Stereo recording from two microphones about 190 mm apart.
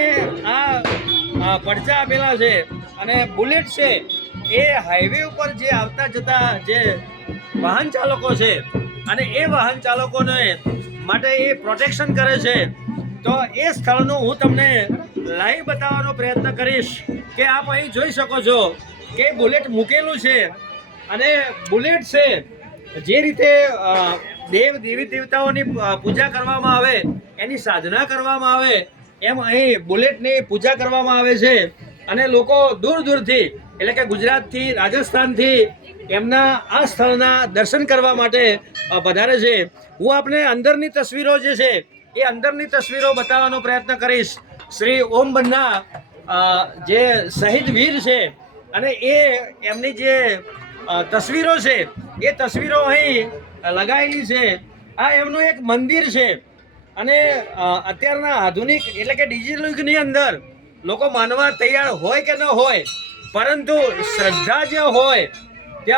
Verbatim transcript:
આ પડચા આપેલા છે અને બુલેટ છે એ હાઈવે ઉપર જે આવતા જતા જે વાહન ચાલકો છે અને એ વાહન ચાલકોને માટે એ પ્રોટેક્શન કરે છે. તો એ સ્થળનું હું તમને લાઈવ બતાવવાનો પ્રયત્ન કરીશ કે આપ અહીં જોઈ શકો છો કે બુલેટ મૂકેલું છે અને બુલેટ છે જે રીતે દેવ દેવી દેવતાઓની પૂજા કરવામાં આવે, એની સાધના કરવામાં આવે, એમ અહીં બુલેટની પૂજા કરવામાં આવે છે. અને લોકો દૂર દૂરથી એટલે કે ગુજરાતથી, રાજસ્થાનથી એમના આ સ્થળના દર્શન કરવા માટે પધારે છે. હું આપને અંદરની તસવીરો જે છે એ અંદરની તસવીરો બતાવવાનો પ્રયત્ન કરીશ. શ્રી ઓમ બન્ના જે શહીદ વીર છે અને એ એમની જે તસવીરો છે એ તસવીરો અહીં લગાવેલી છે. આ એમનું એક મંદિર છે અને અત્યારના આધુનિક એટલે કે ડિજિટલ યુગની અંદર લોકો માનવા તૈયાર હોય કે ન હોય, પરંતુ શ્રદ્ધા જે હોય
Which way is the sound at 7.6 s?
20° right (ahead or behind).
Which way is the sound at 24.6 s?
30° right (ahead or behind).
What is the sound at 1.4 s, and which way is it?
Speech, 35° right (ahead or behind).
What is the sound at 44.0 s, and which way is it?
A man's voice, 15° right (ahead or behind).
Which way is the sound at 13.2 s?
20° right (ahead or behind).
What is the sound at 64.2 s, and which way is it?
A man's voice, 10° right (ahead or behind).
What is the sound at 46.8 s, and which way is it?
A man's voice, 40° right (ahead or behind).